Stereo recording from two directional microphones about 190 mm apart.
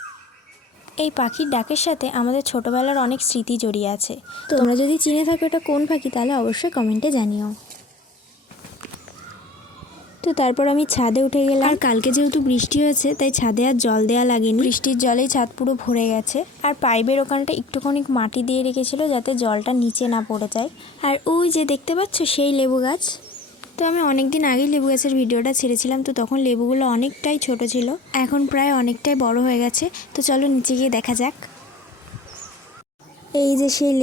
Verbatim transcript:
এই পাখির ডাকের সাথে আমাদের ছোটোবেলার অনেক স্মৃতি জড়িয়ে আছে। তোমরা যদি চিনে থাকো এটা কোন পাখি তাহলে অবশ্যই কমেন্টে জানিও। তো তারপর আমি ছাদে উঠে গেলাম। আর কালকে যেহেতু বৃষ্টি হয়েছে তাই ছাদে আর জল দেওয়া লাগেনি, বৃষ্টির জলেই ছাদ পুরো ভরে গেছে। আর পাইপের ওখানটা একটুখানি মাটি দিয়ে রেখেছিল যাতে জলটা নিচে না পড়ে যায়। আর ওই যে দেখতে পাচ্ছ সেই লেবু গাছ। তো আমি অনেক দিন আগেই লেবু গাছের ভিডিওটা ছেড়েছিলাম, তো তখন লেবুগুলো অনেকটাই ছোট ছিল, এখন প্রায় অনেকটাই বড় হয়ে গেছে। তো চলো নিচে গিয়ে দেখা যাক। এই যে সেই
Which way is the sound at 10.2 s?
30° left (ahead or behind).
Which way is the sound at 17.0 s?
35° left (ahead or behind).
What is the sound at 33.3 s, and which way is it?
Speech, 20° left (ahead or behind).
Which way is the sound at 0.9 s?
35° left (ahead or behind).